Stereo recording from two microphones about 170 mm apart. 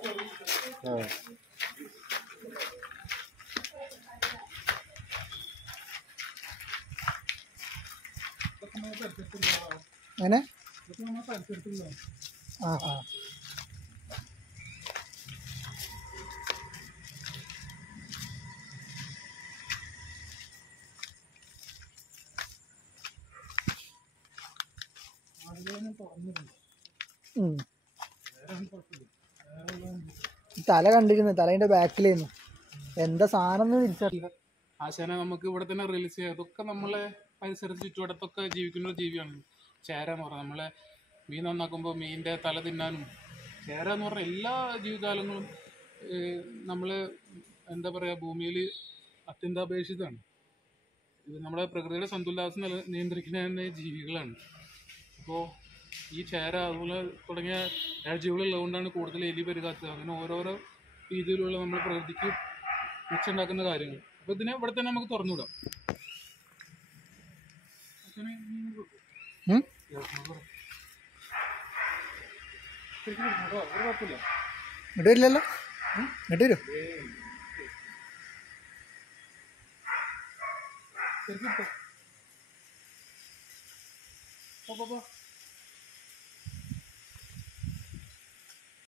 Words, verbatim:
हाँ है ना हाँ हाँ തല കണ്ടിരുന്നു തലേന്റെ ബാക്കിലായിരുന്നു എന്താ സാധനം തിരിച്ചറിയില്ല. ആശാനെ നമുക്ക് ഇവിടെ തന്നെ റിലീസ് ചെയ്യാം. അതൊക്കെ നമ്മളെ പരിസരത്ത് ചുറ്റുവട്ടത്തൊക്കെ ജീവിക്കുന്ന ഒരു ജീവിയാണ് ചേര എന്ന് പറഞ്ഞാൽ. നമ്മളെ മീൻ നന്നാക്കുമ്പോൾ മീനിൻ്റെ തല തിന്നാനും ചേര എന്ന് പറഞ്ഞാൽ എല്ലാ ജീവജാലങ്ങളും നമ്മൾ എന്താ പറയുക ഭൂമിയിൽ അത്യന്താപേക്ഷിതമാണ്. ഇത് നമ്മുടെ പ്രകൃതിയുടെ സന്തുലിതാവസ്ഥ നില നിയന്ത്രിക്കുന്ന ജീവികളാണ്. അപ്പോൾ ഈ ചേര അതുപോലെ തുടങ്ങിയ ഇഴജീവികളുള്ളതുകൊണ്ടാണ് കൂടുതൽ എലി പെരുകാത്തത്. അങ്ങനെ ഓരോരോ രീതിയിലുള്ള നമ്മൾ പ്രകൃതിക്ക് വെച്ചുണ്ടാക്കുന്ന കാര്യങ്ങൾ. അപ്പോൾ ഇതിനെ ഇവിടെ തന്നെ നമുക്ക് തുറന്നുവിടാം. ഇടില്ലല്ലോ ഇടിരോ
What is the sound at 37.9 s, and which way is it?
A man's voice, centre (ahead or behind).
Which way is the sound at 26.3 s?
80° left.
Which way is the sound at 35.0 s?
15° right (ahead or behind).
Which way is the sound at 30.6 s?
20° right (ahead or behind).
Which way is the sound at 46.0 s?
Centre (ahead or behind).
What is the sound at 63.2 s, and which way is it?
A man's voice, 5° right (ahead or behind).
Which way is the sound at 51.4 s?
5° right (ahead or behind).